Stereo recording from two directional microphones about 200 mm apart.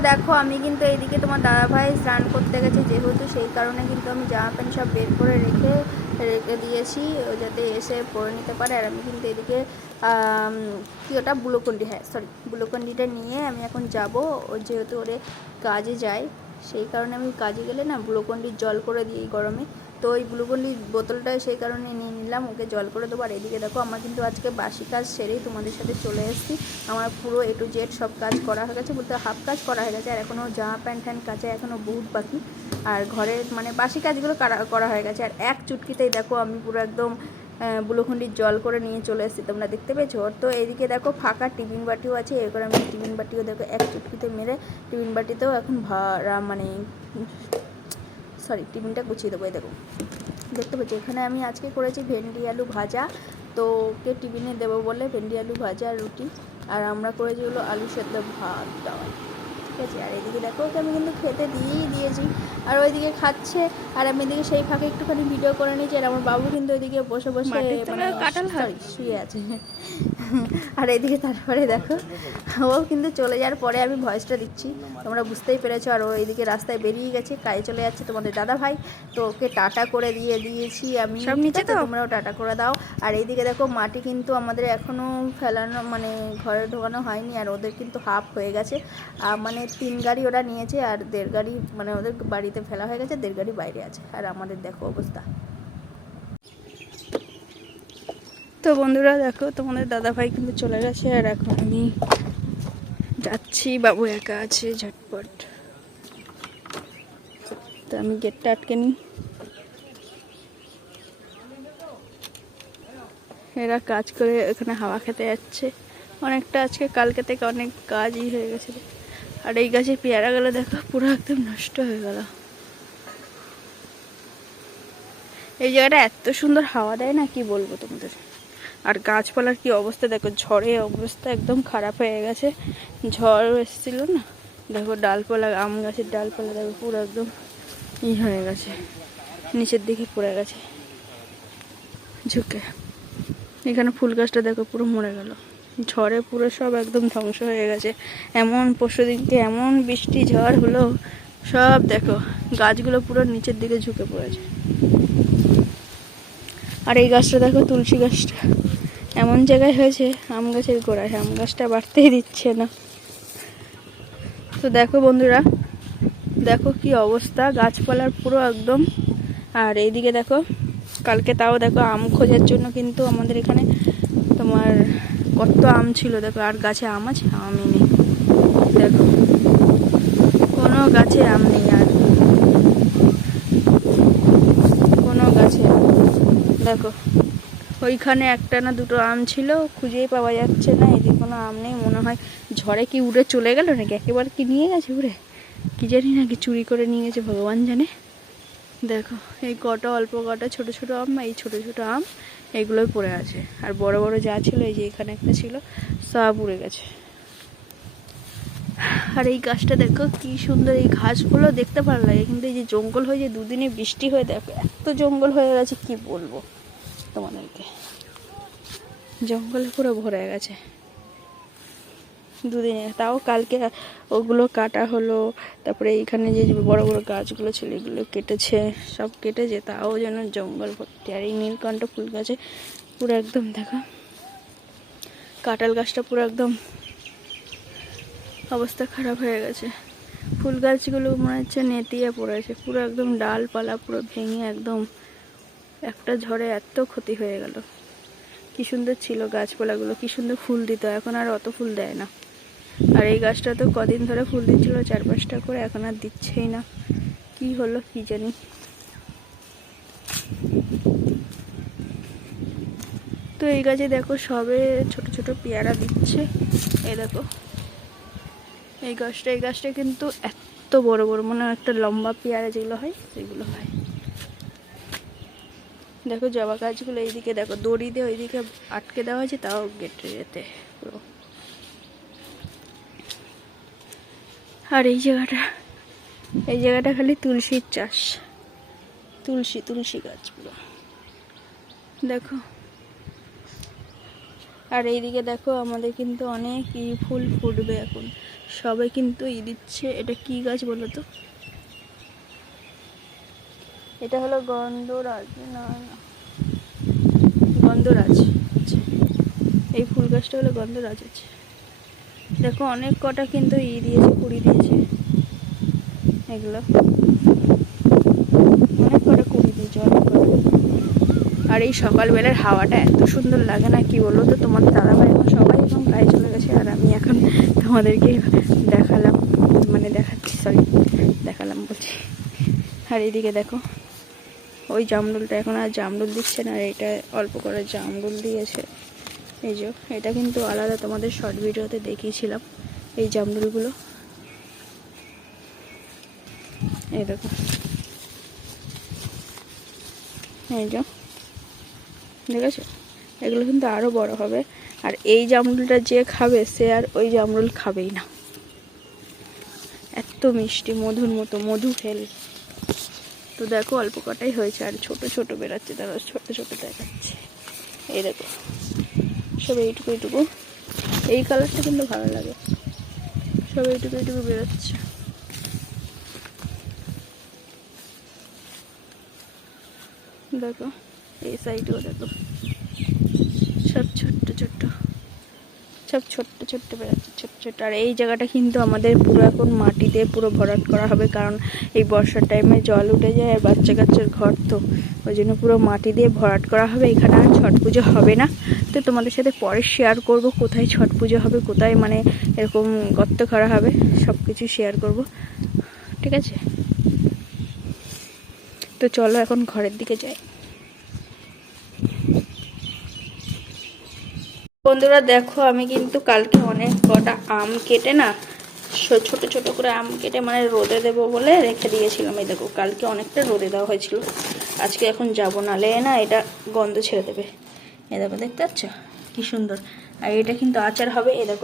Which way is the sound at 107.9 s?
20° right (ahead or behind).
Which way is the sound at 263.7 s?
Centre (ahead or behind).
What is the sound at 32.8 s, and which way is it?
A woman's voice, 15° left (ahead or behind).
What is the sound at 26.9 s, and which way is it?
A woman's voice, 15° left (ahead or behind).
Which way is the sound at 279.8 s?
Centre (ahead or behind).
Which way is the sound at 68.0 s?
Centre (ahead or behind).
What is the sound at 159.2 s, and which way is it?
Speech, 5° right (ahead or behind).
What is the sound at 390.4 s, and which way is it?
Speech, 5° right (ahead or behind).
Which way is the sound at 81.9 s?
15° left (ahead or behind).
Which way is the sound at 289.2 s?
25° left (ahead or behind).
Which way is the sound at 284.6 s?
5° left (ahead or behind).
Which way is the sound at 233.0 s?
Centre (ahead or behind).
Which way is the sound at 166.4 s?
Centre (ahead or behind).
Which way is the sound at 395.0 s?
15° left (ahead or behind).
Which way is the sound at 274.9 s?
10° left (ahead or behind).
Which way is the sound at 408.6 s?
5° right (ahead or behind).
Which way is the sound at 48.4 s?
15° left (ahead or behind).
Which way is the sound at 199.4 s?
Centre (ahead or behind).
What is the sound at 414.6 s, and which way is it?
Speech, centre (ahead or behind).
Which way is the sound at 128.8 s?
Centre (ahead or behind).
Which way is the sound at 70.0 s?
10° left (ahead or behind).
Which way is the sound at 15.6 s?
20° left (ahead or behind).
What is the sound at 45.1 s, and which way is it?
A woman's voice, 15° left (ahead or behind).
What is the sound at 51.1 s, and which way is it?
A woman's voice, 15° left (ahead or behind).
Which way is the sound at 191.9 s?
10° left (ahead or behind).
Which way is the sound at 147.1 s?
5° left (ahead or behind).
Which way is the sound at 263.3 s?
5° right (ahead or behind).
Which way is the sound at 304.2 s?
10° right (ahead or behind).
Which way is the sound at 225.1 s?
15° right (ahead or behind).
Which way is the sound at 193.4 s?
Centre (ahead or behind).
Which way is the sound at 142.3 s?
15° left (ahead or behind).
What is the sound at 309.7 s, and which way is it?
Speech, centre (ahead or behind).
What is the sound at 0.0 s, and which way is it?
A woman's voice, 10° left (ahead or behind).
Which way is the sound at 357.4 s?
Centre (ahead or behind).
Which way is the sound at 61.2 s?
15° left (ahead or behind).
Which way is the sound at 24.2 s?
15° left (ahead or behind).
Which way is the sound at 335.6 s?
5° left (ahead or behind).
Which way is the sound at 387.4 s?
Centre (ahead or behind).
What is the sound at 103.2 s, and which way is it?
Speech, 10° left (ahead or behind).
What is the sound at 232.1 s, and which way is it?
Speech, 20° left (ahead or behind).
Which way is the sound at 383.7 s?
5° left (ahead or behind).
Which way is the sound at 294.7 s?
10° left (ahead or behind).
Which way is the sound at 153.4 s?
10° left (ahead or behind).